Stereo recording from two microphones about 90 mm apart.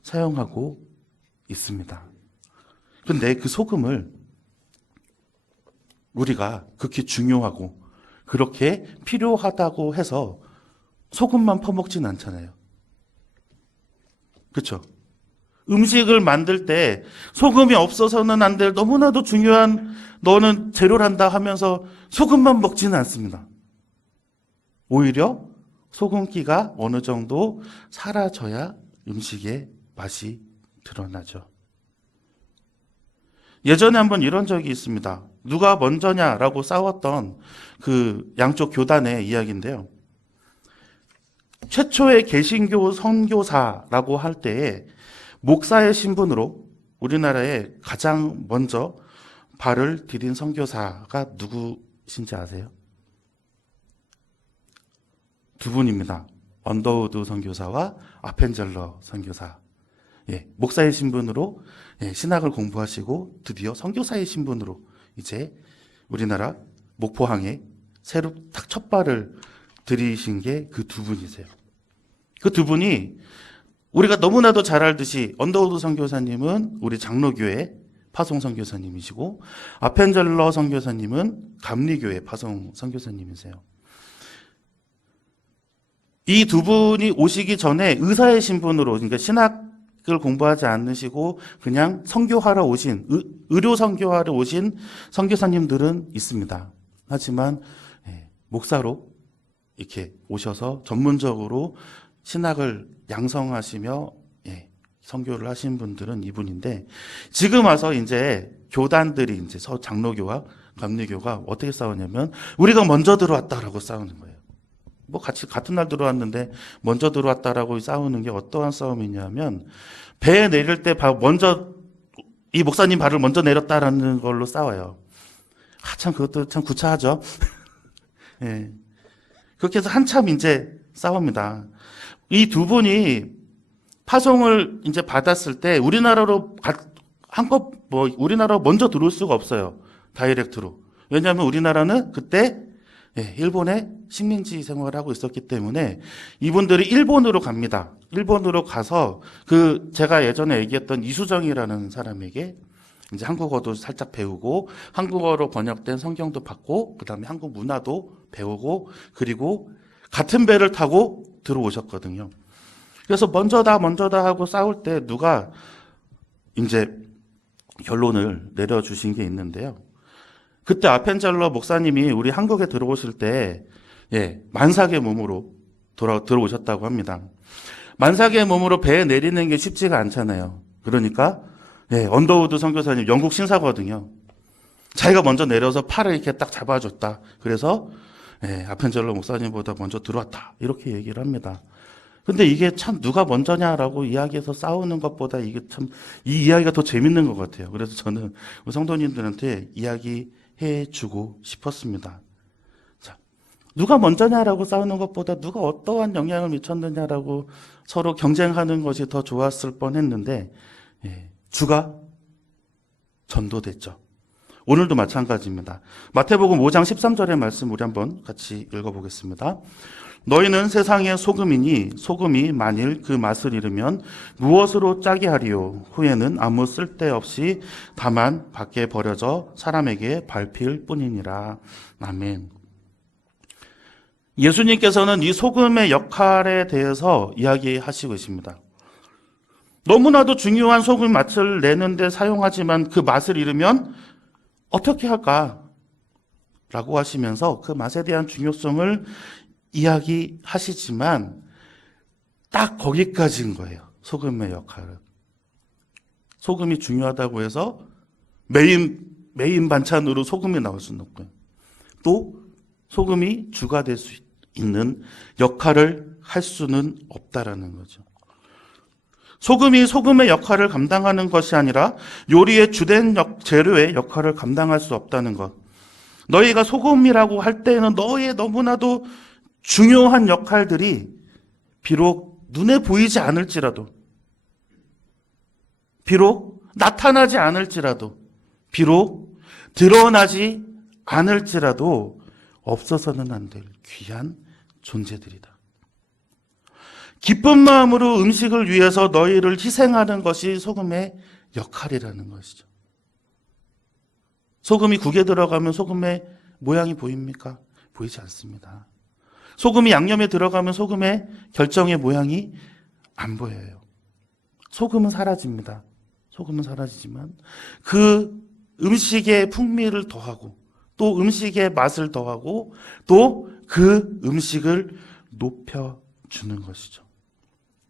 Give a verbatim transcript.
사용하고 있습니다. 그런데 그 소금을 우리가 극히 중요하고 그렇게 필요하다고 해서 소금만 퍼먹지는 않잖아요. 그렇죠? 음식을 만들 때 소금이 없어서는 안 될 너무나도 중요한 너는 재료란다 하면서 소금만 먹지는 않습니다. 오히려 소금기가 어느 정도 사라져야 음식의 맛이 드러나죠. 예전에 한번 이런 적이 있습니다. 누가 먼저냐라고 싸웠던 그 양쪽 교단의 이야기인데요. 최초의 개신교 선교사라고 할 때에 목사의 신분으로 우리나라에 가장 먼저 발을 디딘 선교사가 누구신지 아세요? 두 분입니다. 언더우드 선교사와 아펜젤러 선교사. 예, 목사의 신분으로 예, 신학을 공부하시고 드디어 선교사의 신분으로 이제 우리나라 목포항에 새로 딱 첫 발을 들이신 게 그 두 분이세요. 그 두 분이 우리가 너무나도 잘 알듯이 언더우드 선교사님은 우리 장로교회 파송 선교사님이시고 아펜젤러 선교사님은 감리교회 파송 선교사님이세요. 이 두 분이 오시기 전에 의사의 신분으로, 그러니까 신학을 공부하지 않으시고 그냥 선교하러 오신, 의, 의료 선교하러 오신 선교사님들은 있습니다. 하지만 목사로 이렇게 오셔서 전문적으로 신학을 양성하시며 예, 선교를 하신 분들은 이분인데, 지금 와서 이제 교단들이 이제 서 장로교와 감리교가 어떻게 싸우냐면 우리가 먼저 들어왔다라고 싸우는 거예요. 뭐 같이 같은 날 들어왔는데 먼저 들어왔다라고 싸우는 게 어떠한 싸움이냐면 배 내릴 때 먼저 이 목사님 발을 먼저 내렸다라는 걸로 싸워요. 아, 참 그것도 참 구차하죠. 예. 그렇게 해서 한참 이제 싸웁니다. 이 두 분이 파송을 이제 받았을 때 우리나라로 한껏 뭐 우리나라로 먼저 들어올 수가 없어요. 다이렉트로. 왜냐하면 우리나라는 그때 예, 일본의 식민지 생활을 하고 있었기 때문에 이분들이 일본으로 갑니다. 일본으로 가서 그 제가 예전에 얘기했던 이수정이라는 사람에게 이제 한국어도 살짝 배우고 한국어로 번역된 성경도 받고 그다음에 한국 문화도 배우고 그리고 같은 배를 타고 들어오셨거든요. 그래서 먼저다 먼저다 하고 싸울 때 누가 이제 결론을 내려주신 게 있는데요. 그때 아펜젤러 목사님이 우리 한국에 들어오실 때 예, 만삭의 몸으로 돌아, 들어오셨다고 합니다. 만삭의 몸으로 배에 내리는 게 쉽지가 않잖아요. 그러니까 예, 언더우드 선교사님 영국 신사거든요. 자기가 먼저 내려서 팔을 이렇게 딱 잡아줬다. 그래서 예, 아펜젤러 목사님보다 먼저 들어왔다. 이렇게 얘기를 합니다. 근데 이게 참 누가 먼저냐라고 이야기해서 싸우는 것보다 이게 참 이 이야기가 더 재밌는 것 같아요. 그래서 저는 성도님들한테 이야기해주고 싶었습니다. 자, 누가 먼저냐라고 싸우는 것보다 누가 어떠한 영향을 미쳤느냐라고 서로 경쟁하는 것이 더 좋았을 뻔했는데 예, 주가 전도됐죠. 오늘도 마찬가지입니다. 마태복음 오 장 십삼 절의 말씀 우리 한번 같이 읽어보겠습니다. 너희는 세상의 소금이니 소금이 만일 그 맛을 잃으면 무엇으로 짜게 하리요? 후에는 아무 쓸데없이 다만 밖에 버려져 사람에게 밟힐 뿐이니라. 아멘. 예수님께서는 이 소금의 역할에 대해서 이야기하시고 있습니다. 너무나도 중요한 소금 맛을 내는데 사용하지만 그 맛을 잃으면 어떻게 할까? 라고 하시면서 그 맛에 대한 중요성을 이야기하시지만 딱 거기까지인 거예요. 소금의 역할은. 소금이 중요하다고 해서 메인, 메인 반찬으로 소금이 나올 수는 없고요. 또 소금이 주가 될 수 있는 역할을 할 수는 없다라는 거죠. 소금이 소금의 역할을 감당하는 것이 아니라 요리의 주된 역, 재료의 역할을 감당할 수 없다는 것. 너희가 소금이라고 할 때에는 너희의 너무나도 중요한 역할들이 비록 눈에 보이지 않을지라도, 비록 나타나지 않을지라도, 비록 드러나지 않을지라도 없어서는 안 될 귀한 존재들이다. 기쁜 마음으로 음식을 위해서 너희를 희생하는 것이 소금의 역할이라는 것이죠. 소금이 국에 들어가면 소금의 모양이 보입니까? 보이지 않습니다. 소금이 양념에 들어가면 소금의 결정의 모양이 안 보여요. 소금은 사라집니다. 소금은 사라지지만 그 음식의 풍미를 더하고 또 음식의 맛을 더하고 또 그 음식을 높여주는 것이죠.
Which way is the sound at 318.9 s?
10° right (ahead or behind).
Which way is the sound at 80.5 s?
Centre (ahead or behind).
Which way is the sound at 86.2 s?
Centre (ahead or behind).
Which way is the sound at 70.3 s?
10° right (ahead or behind).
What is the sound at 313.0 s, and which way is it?
A man's voice, centre (ahead or behind).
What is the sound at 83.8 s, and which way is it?
Snort, 5° left (ahead or behind).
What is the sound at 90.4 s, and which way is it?
A man's voice, 20° left (ahead or behind).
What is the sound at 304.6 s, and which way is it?
A man's voice, 5° right (ahead or behind).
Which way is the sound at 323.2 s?
15° right (ahead or behind).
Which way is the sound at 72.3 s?
10° left (ahead or behind).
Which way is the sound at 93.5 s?
5° left (ahead or behind).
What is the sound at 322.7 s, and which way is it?
A woman's voice, 20° left (ahead or behind).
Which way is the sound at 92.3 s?
35° left (ahead or behind).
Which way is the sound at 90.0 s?
Centre (ahead or behind).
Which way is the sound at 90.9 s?
5° left (ahead or behind).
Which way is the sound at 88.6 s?
25° left (ahead or behind).